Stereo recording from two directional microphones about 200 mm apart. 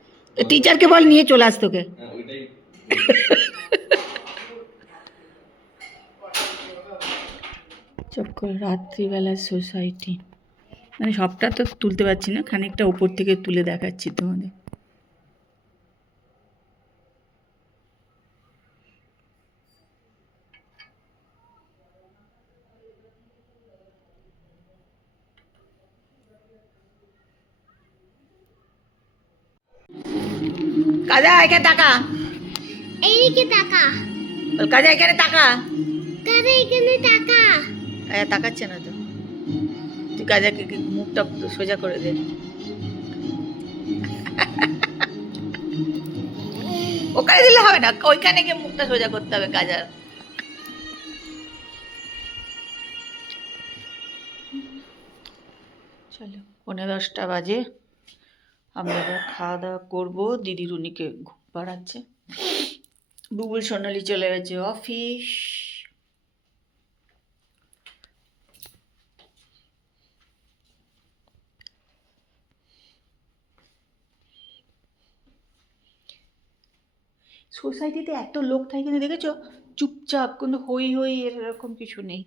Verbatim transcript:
টিচারকে বল নিয়ে চলে আস তোকে। চুপ করে রাত্রিবেলা সোসাইটি মানে সবটা তো তুলতে পারছি না, খানিকটা উপর থেকে তুলে দেখাচ্ছি তোমাদের। কাজা এখানে তাকা, এইদিকে তাকা, বল কাজা এখানে তাকা, কাজা এখানে তাকা। আয়া তাকাচ্ছে না তো, তুই কাজাকে মুখটা সোজা করে দে। ওখানে দিলে হবে না, ওইখানে গিয়ে মুখটা সোজা করতে হবে কাজার। চলো পনেরো দশটা বাজে, আমরা এবার খাওয়া দাওয়া করবো। দিদি রুনিকে ঘুম পাড়াচ্ছে, বুবুল সোনালি চলে গেছে অফিস। সোসাইটিতে এত লোক থাকে কিন্তু দেখেছো, চুপচাপ, কোনো হই হই এরকম কিছু নেই।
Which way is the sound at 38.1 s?
5° left (ahead or behind).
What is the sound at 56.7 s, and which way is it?
Speech, 5° left (ahead or behind).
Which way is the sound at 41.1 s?
5° left (ahead or behind).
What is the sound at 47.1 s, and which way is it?
Speech, 15° left (ahead or behind).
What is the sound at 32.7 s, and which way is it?
A child's voice, 40° right (ahead or behind).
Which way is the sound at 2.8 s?
10° left (ahead or behind).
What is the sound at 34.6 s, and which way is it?
A woman's voice, 10° left (ahead or behind).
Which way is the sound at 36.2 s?
35° right (ahead or behind).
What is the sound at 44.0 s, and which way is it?
Music, 5° left (ahead or behind).